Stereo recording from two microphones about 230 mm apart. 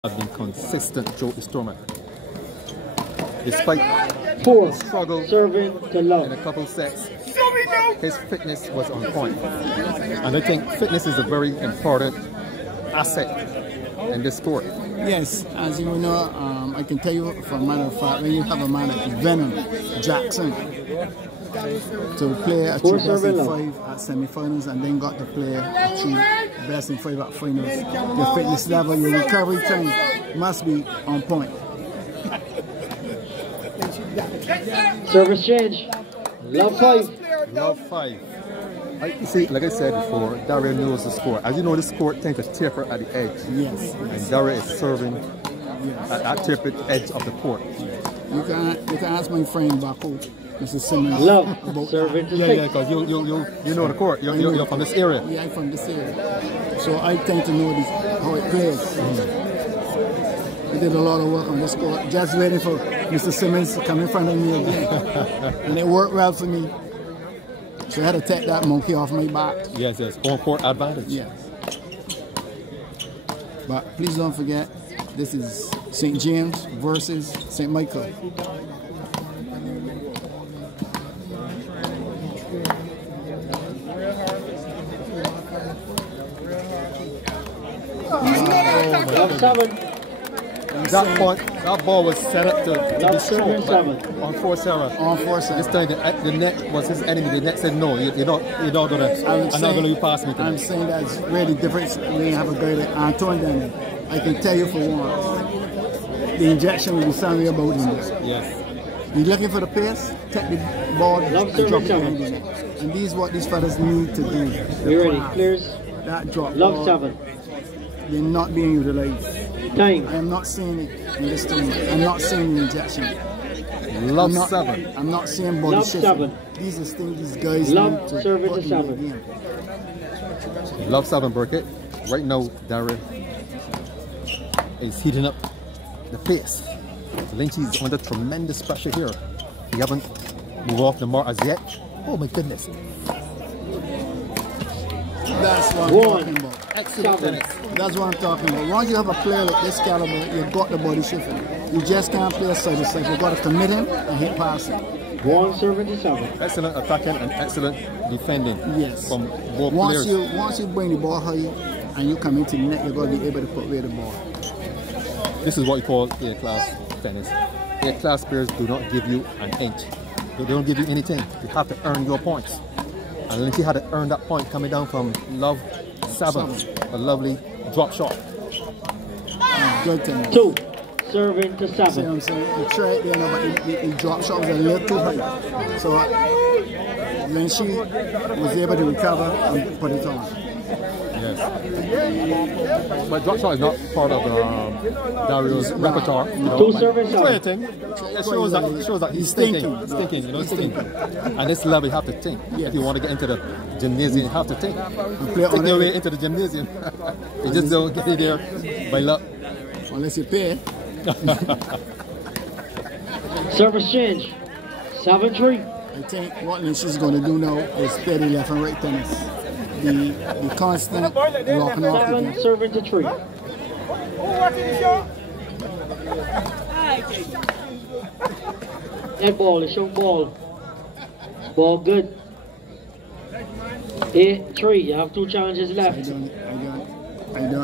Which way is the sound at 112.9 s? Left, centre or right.
Centre.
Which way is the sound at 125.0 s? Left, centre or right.
Centre.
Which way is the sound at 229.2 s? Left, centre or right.
Right.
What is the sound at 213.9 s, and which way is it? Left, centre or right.
A man's voice, right.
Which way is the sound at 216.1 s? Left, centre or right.
Right.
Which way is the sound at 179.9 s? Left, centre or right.
Right.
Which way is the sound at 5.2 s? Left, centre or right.
Right.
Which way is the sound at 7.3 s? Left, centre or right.
Left.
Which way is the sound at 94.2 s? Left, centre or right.
Centre.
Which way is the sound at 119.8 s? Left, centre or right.
Right.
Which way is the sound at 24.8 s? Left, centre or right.
Centre.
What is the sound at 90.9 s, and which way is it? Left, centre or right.
Speech, centre.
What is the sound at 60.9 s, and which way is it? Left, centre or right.
Speech, right.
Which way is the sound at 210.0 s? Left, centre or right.
Right.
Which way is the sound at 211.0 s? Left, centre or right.
Left.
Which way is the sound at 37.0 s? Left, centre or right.
Left.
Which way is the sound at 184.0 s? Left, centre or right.
Centre.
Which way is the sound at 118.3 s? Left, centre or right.
Centre.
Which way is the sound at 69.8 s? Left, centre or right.
Left.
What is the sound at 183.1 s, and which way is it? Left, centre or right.
Speech, left.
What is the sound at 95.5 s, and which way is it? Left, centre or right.
Speech, centre.